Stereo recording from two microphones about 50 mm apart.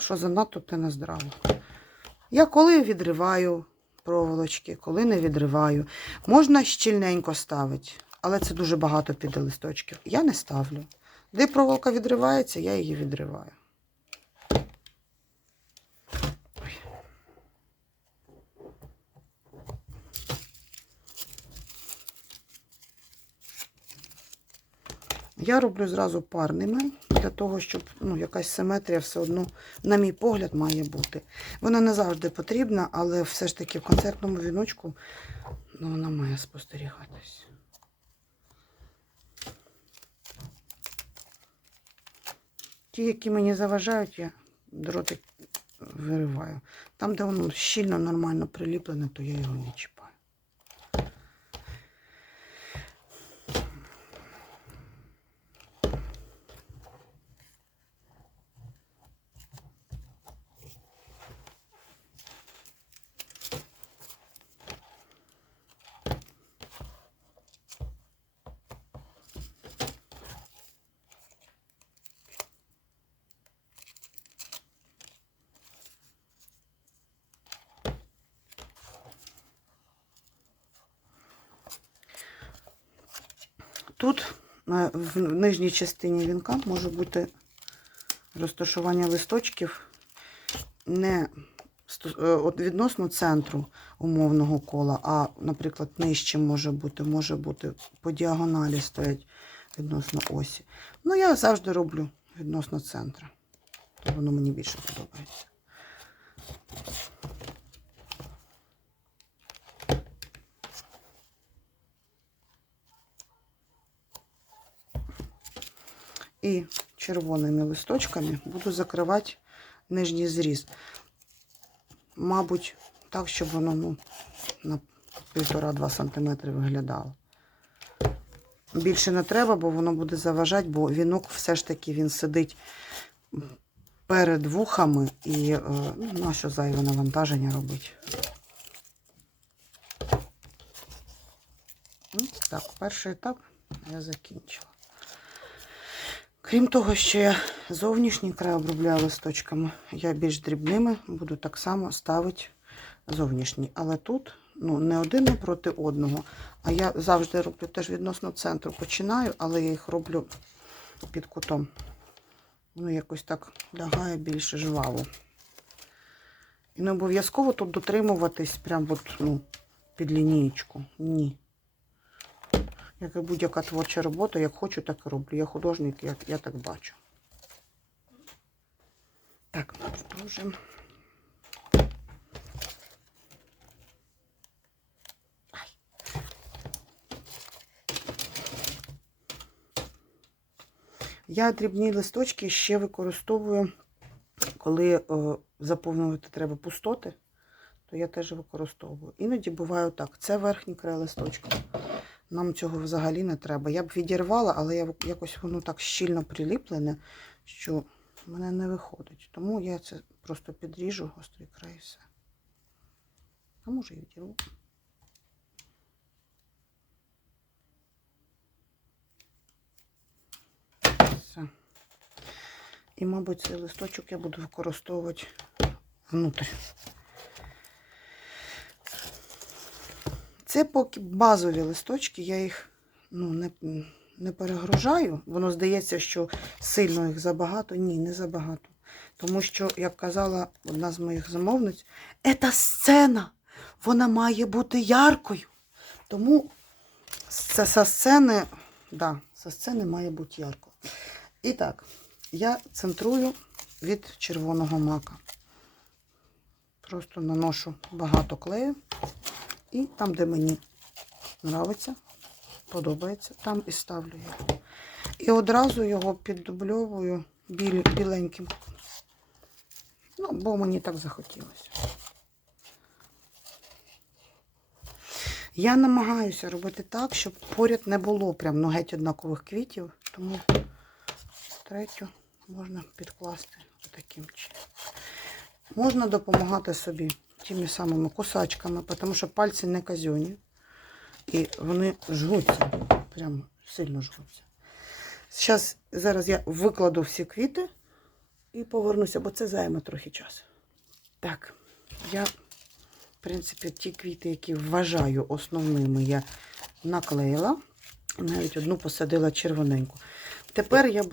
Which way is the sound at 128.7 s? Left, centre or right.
Right.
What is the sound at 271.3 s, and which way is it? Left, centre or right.
Speech, left.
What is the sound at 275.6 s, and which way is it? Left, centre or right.
Speech, right.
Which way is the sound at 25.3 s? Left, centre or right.
Centre.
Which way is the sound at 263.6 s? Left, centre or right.
Left.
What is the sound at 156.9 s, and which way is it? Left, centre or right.
Speech, centre.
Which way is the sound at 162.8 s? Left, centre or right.
Centre.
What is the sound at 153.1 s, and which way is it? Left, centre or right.
Speech, centre.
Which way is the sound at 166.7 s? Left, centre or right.
Right.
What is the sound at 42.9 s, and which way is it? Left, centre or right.
Speech, right.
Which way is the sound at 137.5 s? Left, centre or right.
Right.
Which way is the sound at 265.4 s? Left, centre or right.
Centre.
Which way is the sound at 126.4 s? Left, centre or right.
Right.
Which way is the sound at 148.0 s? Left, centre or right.
Right.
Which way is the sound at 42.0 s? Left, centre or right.
Right.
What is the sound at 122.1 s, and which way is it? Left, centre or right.
Speech, centre.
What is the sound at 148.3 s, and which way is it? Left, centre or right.
Speech, right.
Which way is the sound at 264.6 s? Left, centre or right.
Right.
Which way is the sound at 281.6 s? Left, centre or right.
Centre.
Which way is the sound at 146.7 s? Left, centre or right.
Centre.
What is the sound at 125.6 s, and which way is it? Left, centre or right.
Speech, right.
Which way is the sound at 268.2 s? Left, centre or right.
Centre.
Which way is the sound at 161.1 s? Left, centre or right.
Right.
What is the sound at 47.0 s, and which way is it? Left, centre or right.
Speech, centre.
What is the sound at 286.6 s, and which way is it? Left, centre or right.
Speech, right.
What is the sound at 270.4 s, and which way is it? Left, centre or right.
Speech, left.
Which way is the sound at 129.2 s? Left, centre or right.
Right.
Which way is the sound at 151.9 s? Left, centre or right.
Left.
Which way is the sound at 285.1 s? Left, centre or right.
Right.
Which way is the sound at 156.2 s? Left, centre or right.
Centre.